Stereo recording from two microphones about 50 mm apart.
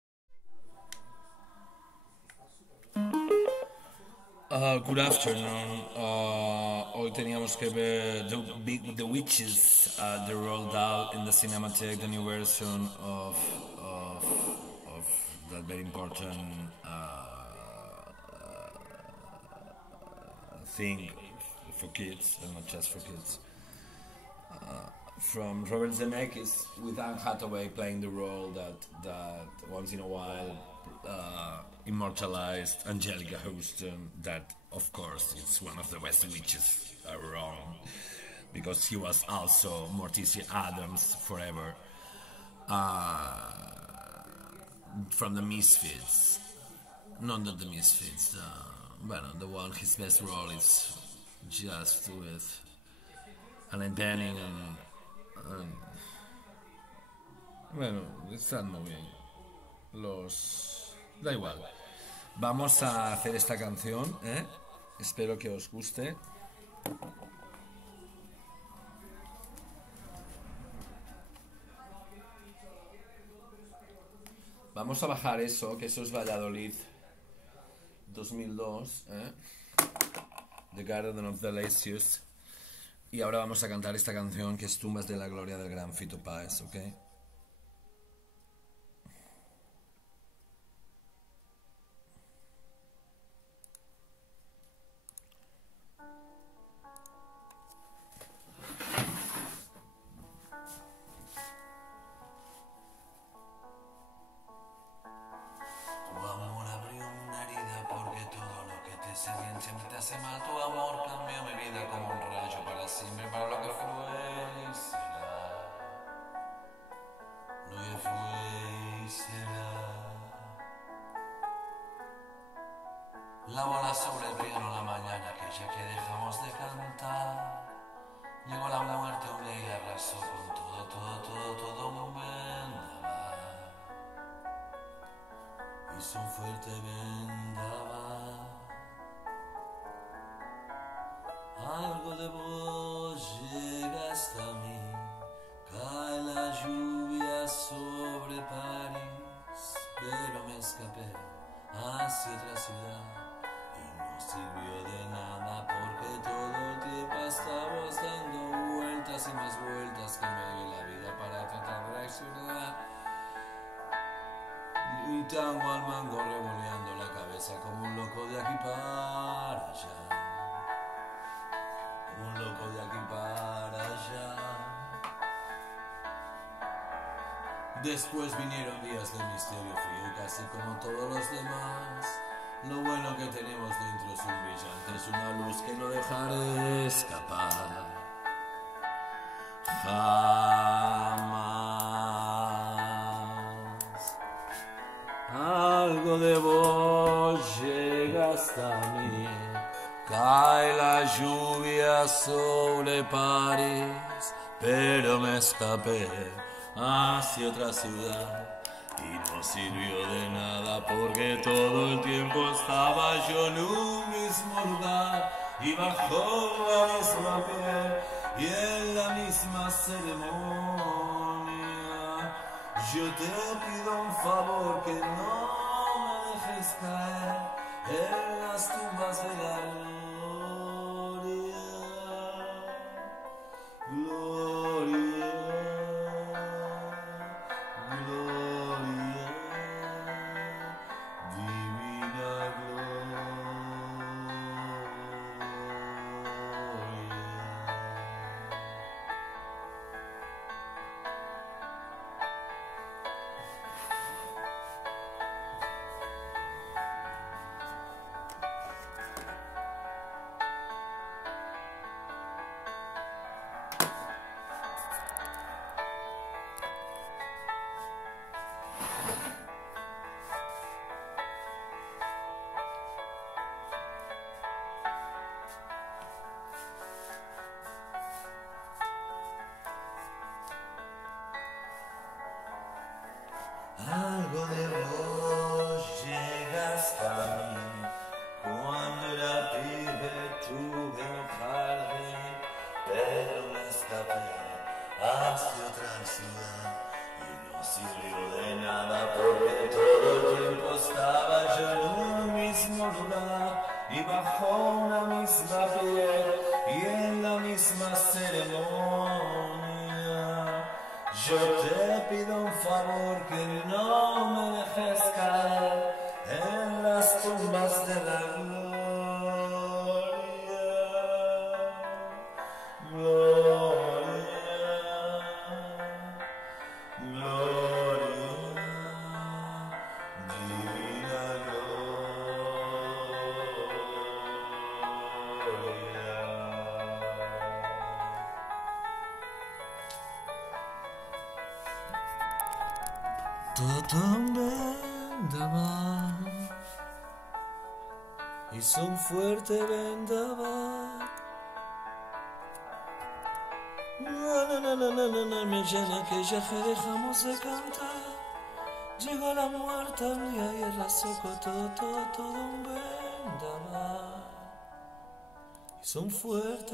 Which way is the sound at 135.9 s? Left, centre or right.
Centre.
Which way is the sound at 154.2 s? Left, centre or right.
Centre.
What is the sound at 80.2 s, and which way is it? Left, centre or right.
Typing, right.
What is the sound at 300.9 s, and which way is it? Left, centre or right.
Music, centre.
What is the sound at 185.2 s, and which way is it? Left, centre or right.
Music, centre.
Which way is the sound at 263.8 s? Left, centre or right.
Right.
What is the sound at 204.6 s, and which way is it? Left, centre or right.
Music, centre.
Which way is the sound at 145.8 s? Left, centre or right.
Centre.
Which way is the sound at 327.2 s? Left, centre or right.
Centre.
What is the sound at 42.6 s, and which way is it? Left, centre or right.
Burping, centre.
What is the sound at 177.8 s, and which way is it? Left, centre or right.
Music, centre.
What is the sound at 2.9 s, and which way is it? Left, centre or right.
Music, centre.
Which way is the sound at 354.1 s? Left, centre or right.
Centre.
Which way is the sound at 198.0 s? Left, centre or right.
Right.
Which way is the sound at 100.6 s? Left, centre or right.
Centre.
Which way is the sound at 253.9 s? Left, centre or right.
Left.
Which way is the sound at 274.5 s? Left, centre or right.
Right.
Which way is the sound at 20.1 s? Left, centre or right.
Centre.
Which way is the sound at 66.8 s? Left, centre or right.
Right.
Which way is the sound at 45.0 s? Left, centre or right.
Centre.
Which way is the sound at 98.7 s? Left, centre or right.
Right.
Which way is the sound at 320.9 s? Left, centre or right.
Centre.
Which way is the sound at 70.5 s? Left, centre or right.
Centre.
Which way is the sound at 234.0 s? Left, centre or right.
Centre.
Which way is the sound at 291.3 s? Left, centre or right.
Centre.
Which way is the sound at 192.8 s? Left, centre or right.
Centre.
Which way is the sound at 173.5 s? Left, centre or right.
Centre.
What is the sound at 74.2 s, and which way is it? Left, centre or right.
A man's voice, right.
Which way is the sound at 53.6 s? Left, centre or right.
Centre.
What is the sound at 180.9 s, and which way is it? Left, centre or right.
Music, centre.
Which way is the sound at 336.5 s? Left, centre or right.
Right.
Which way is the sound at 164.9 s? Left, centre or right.
Centre.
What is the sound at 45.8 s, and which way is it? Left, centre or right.
Music, centre.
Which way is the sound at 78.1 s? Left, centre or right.
Right.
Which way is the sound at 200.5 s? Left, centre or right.
Centre.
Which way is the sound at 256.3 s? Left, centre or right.
Left.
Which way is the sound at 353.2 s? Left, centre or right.
Right.